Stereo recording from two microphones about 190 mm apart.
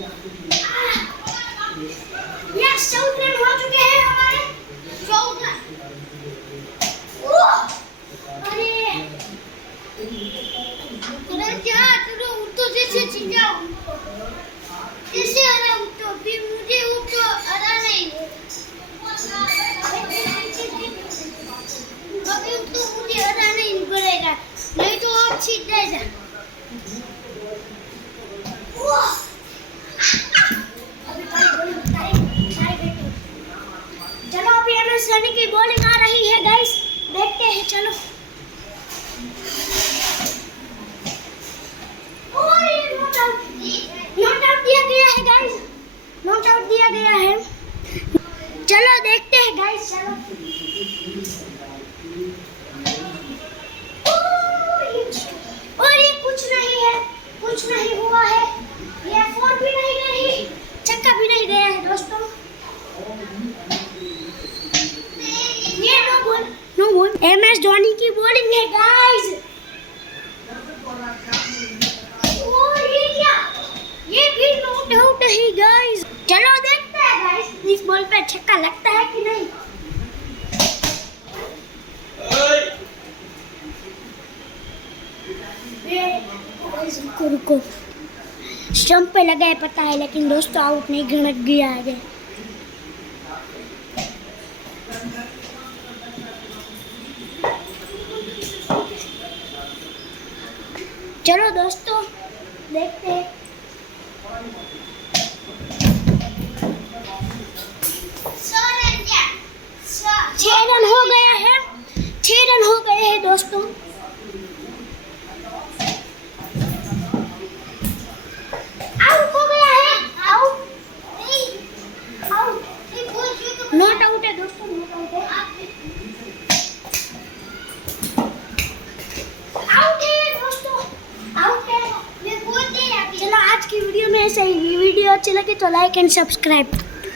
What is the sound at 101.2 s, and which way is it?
A woman's voice, 45° left (ahead or behind).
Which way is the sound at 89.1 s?
40° left (ahead or behind).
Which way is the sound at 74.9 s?
60° left (ahead or behind).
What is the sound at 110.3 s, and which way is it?
Child singing, 40° left (ahead or behind).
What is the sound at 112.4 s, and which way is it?
Child singing, 20° left (ahead or behind).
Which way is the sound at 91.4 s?
55° left (ahead or behind).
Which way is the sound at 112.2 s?
45° left (ahead or behind).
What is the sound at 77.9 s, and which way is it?
A woman's voice, 60° left (ahead or behind).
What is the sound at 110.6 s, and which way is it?
Speech, 15° left (ahead or behind).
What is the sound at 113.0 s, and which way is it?
Child singing, 35° left (ahead or behind).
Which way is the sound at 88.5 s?
70° left (ahead or behind).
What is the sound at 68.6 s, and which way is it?
Child singing, 25° left (ahead or behind).